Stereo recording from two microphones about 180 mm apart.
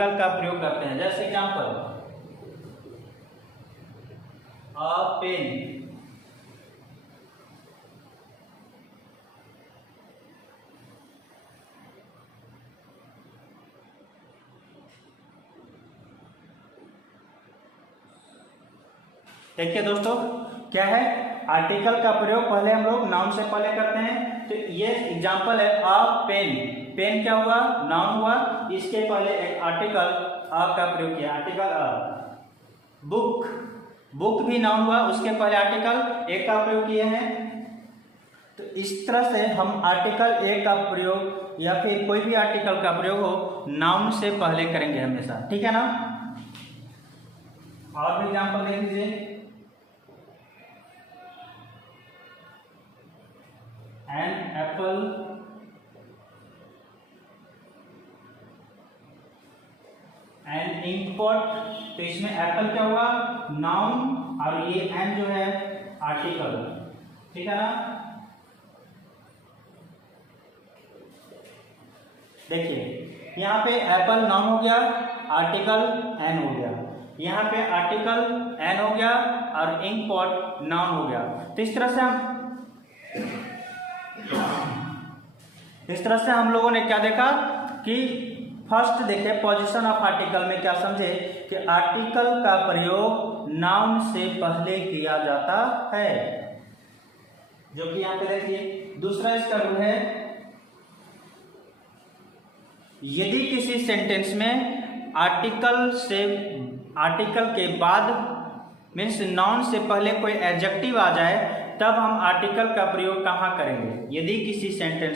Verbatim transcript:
का प्रयोग करते हैं। जैसे एग्जाम्पल, अ पेन देखिए दोस्तों क्या है, आर्टिकल का प्रयोग पहले हम लोग नाउन से पहले करते हैं। तो ये एग्जाम्पल है अ पेन, पेन क्या हुआ, नाउन हुआ, इसके पहले एक आर्टिकल अ का प्रयोग किया, आर्टिकल अ। बुक, बुक भी नाउन हुआ, उसके पहले आर्टिकल ए का प्रयोग किए हैं। तो इस तरह से हम आर्टिकल ए का प्रयोग या फिर कोई भी आर्टिकल का प्रयोग हो नाउन से पहले करेंगे हमेशा, ठीक है ना। और भी एग्जाम्पल देख लीजिए, An apple an ink pot, तो इसमें एप्पल क्या हुआ, नाउन, और ये एन जो है आर्टिकल, ठीक है ना। देखिए यहाँ पे एप्पल नाउन हो गया, आर्टिकल एन हो गया, यहाँ पे आर्टिकल एन हो गया और इंक पॉट नाउन हो गया। तो इस तरह से हम इस तरह से हम लोगों ने क्या देखा कि फर्स्ट देखे पोजीशन ऑफ आर्टिकल में क्या समझे कि आर्टिकल का प्रयोग नाउन से पहले किया जाता है, जो कि यहां पे देखिए। दूसरा इसका रूल है, यदि किसी सेंटेंस में आर्टिकल से आर्टिकल के बाद मीन्स नाउन से पहले कोई एडजेक्टिव आ जाए तब हम आर्टिकल का प्रयोग कहाँ करेंगे। यदि किसी सेंटेंस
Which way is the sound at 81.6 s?
10° right (ahead or behind).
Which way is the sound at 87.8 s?
10° right (ahead or behind).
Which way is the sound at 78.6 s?
10° right (ahead or behind).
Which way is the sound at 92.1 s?
15° right (ahead or behind).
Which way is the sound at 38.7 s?
15° right (ahead or behind).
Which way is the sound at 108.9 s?
5° left (ahead or behind).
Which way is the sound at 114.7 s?
5° left (ahead or behind).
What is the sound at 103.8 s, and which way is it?
A man's voice, centre (ahead or behind).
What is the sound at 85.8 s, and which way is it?
Speech, 15° right (ahead or behind).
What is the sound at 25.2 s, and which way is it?
Speech, 10° right (ahead or behind).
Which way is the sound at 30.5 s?
15° right (ahead or behind).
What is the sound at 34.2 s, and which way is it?
Speech, centre (ahead or behind).